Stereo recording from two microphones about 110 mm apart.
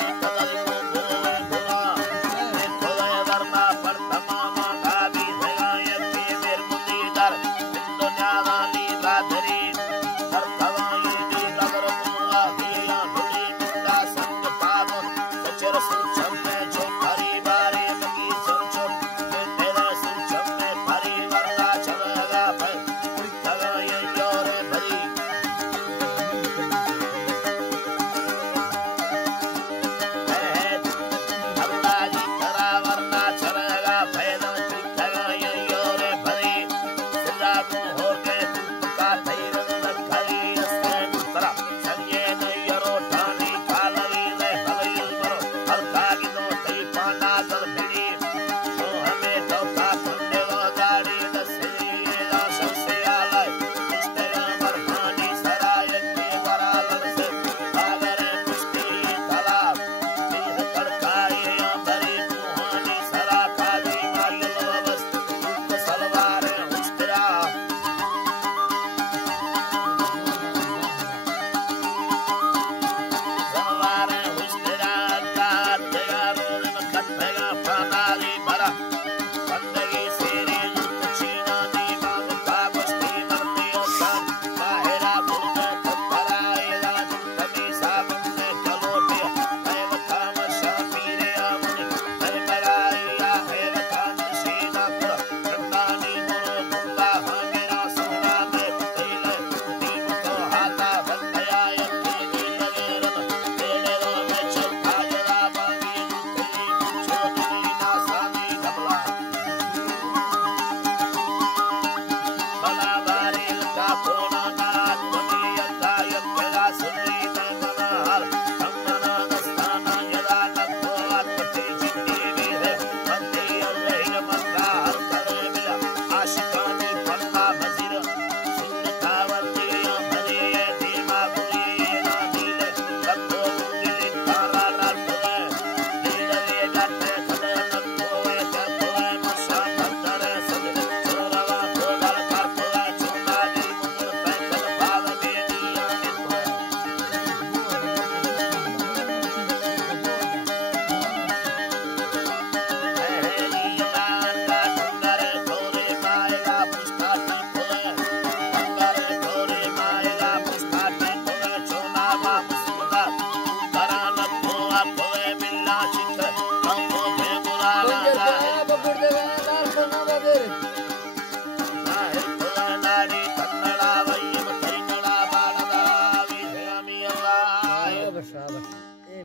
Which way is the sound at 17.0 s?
35° right (ahead or behind).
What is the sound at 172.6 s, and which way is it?
Music, 25° right (ahead or behind).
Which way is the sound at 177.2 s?
45° right (ahead or behind).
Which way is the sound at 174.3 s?
15° left (ahead or behind).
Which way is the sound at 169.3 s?
45° left (ahead or behind).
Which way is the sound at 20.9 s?
30° right (ahead or behind).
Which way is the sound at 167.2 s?
70° left (ahead or behind).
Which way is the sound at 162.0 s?
15° right (ahead or behind).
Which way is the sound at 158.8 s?
35° right (ahead or behind).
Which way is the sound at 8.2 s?
5° right (ahead or behind).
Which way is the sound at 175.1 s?
55° right (ahead or behind).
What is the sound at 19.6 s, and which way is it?
Music, 30° right (ahead or behind).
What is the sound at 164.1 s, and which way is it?
Music, 70° left (ahead or behind).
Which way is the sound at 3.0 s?
30° right (ahead or behind).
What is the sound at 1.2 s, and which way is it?
Music, 35° right (ahead or behind).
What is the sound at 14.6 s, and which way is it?
Music, 35° right (ahead or behind).